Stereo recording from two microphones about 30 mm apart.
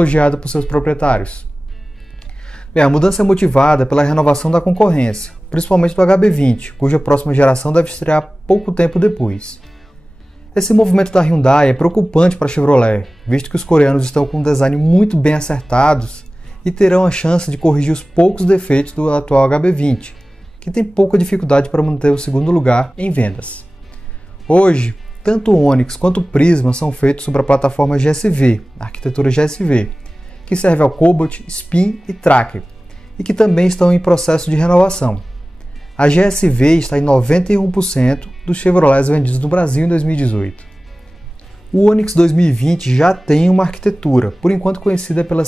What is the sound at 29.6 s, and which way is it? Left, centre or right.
Speech, left.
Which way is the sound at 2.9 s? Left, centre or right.
Left.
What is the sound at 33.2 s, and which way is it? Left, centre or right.
Speech, left.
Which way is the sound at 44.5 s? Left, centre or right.
Left.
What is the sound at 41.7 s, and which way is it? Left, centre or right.
Speech, left.